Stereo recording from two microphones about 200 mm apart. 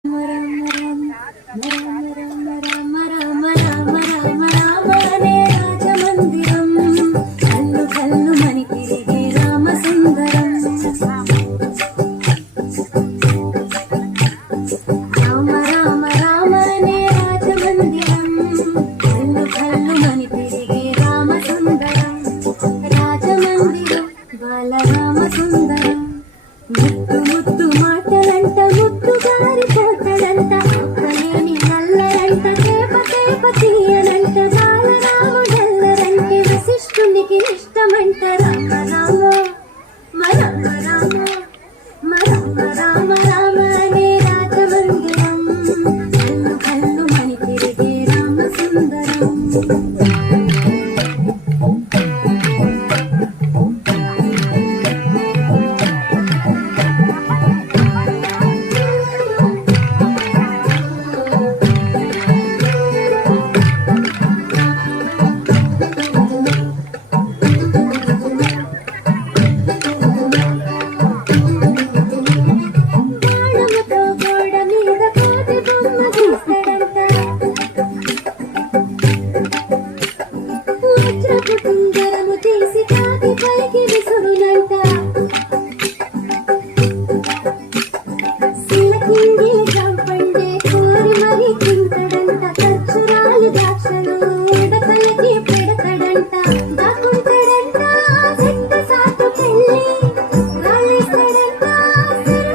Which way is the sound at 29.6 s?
45° right (ahead or behind).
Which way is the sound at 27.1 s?
45° right (ahead or behind).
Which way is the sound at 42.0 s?
50° right (ahead or behind).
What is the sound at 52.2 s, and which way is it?
Music, 45° right (ahead or behind).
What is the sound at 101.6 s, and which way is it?
Music, 50° right (ahead or behind).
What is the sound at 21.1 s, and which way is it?
Music, 50° right (ahead or behind).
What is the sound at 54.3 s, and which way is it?
Music, 45° right (ahead or behind).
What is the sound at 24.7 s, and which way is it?
Music, 45° right (ahead or behind).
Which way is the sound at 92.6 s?
55° right (ahead or behind).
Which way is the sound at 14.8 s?
50° right (ahead or behind).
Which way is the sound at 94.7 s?
50° right (ahead or behind).